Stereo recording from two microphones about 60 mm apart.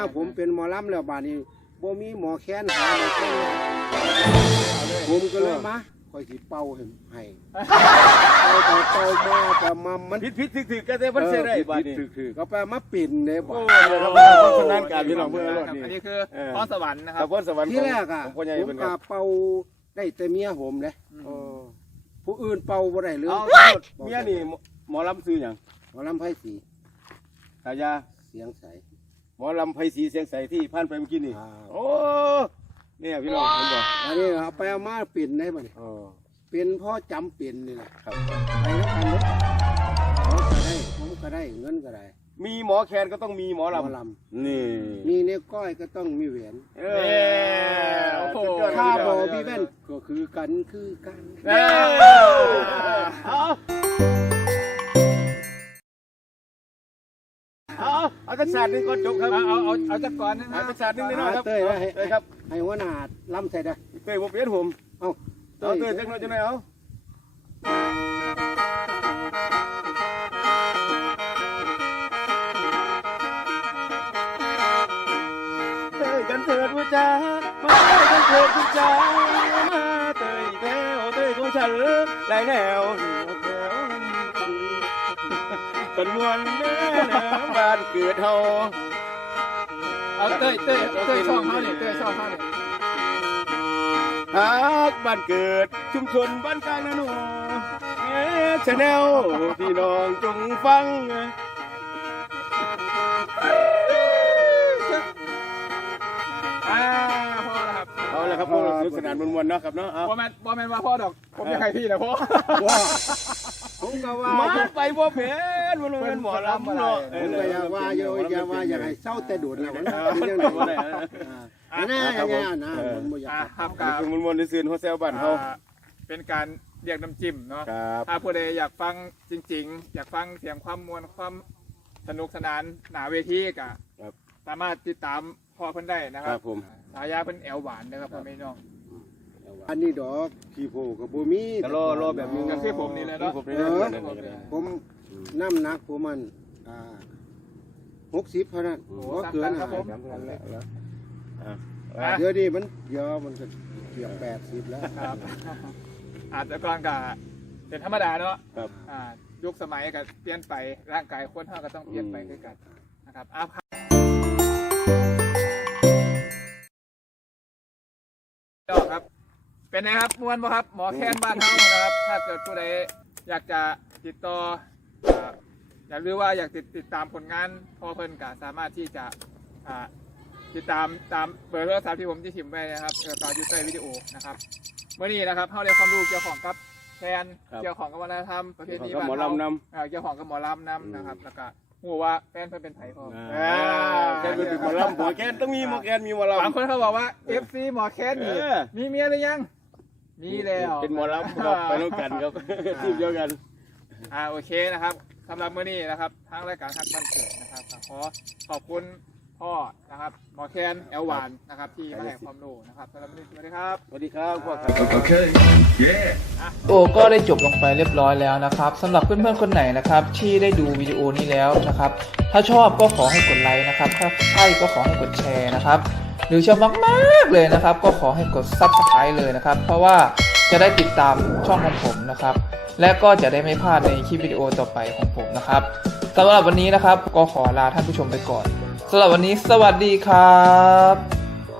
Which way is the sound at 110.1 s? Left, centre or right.
Left.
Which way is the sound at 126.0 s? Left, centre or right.
Left.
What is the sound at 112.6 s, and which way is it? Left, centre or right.
A man's voice, centre.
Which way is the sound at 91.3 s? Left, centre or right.
Left.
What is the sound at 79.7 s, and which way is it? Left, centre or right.
Music, centre.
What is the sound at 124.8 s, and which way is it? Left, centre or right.
Speech, right.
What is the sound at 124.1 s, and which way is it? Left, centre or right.
Speech, right.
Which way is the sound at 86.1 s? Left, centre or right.
Centre.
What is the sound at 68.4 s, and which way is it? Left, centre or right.
Music, centre.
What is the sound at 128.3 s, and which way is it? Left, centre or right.
Speech, left.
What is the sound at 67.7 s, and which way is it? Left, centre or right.
Organ, centre.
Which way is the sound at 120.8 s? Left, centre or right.
Centre.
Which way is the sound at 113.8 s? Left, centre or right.
Centre.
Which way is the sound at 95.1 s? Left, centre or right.
Centre.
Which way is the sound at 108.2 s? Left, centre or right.
Centre.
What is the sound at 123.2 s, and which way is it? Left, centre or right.
Speech, left.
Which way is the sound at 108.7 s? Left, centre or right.
Centre.